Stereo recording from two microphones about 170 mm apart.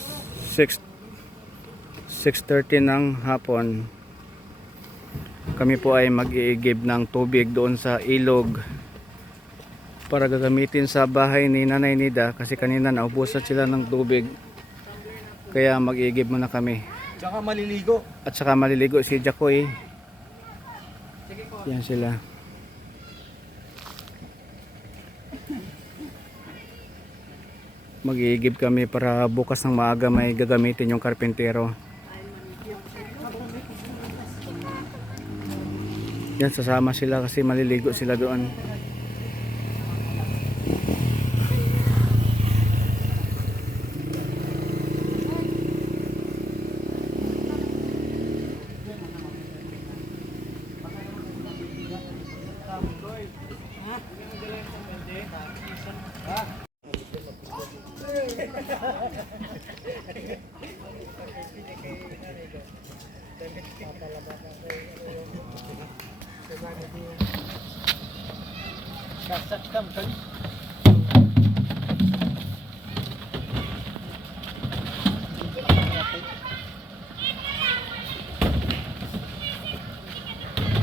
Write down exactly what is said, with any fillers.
six thirty ng hapon. Kami po ay mag-i-give ng tubig doon sa ilog para gagamitin sa bahay ni Nanay Nida kasi kanina naubusan sila ng tubig. Kaya mag-i-give muna kami. Tsaka maliligo. At saka maliligo si Jacoy. Yan sila. Mag-i-give kami para bukas ng maaga may gagamitin yung karpentero. Yan, sasama sila kasi maliligo sila doon.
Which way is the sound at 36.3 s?
10° left (ahead or behind).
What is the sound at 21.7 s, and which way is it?
Speech, 25° left (ahead or behind).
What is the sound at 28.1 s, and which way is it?
Speech, 10° left (ahead or behind).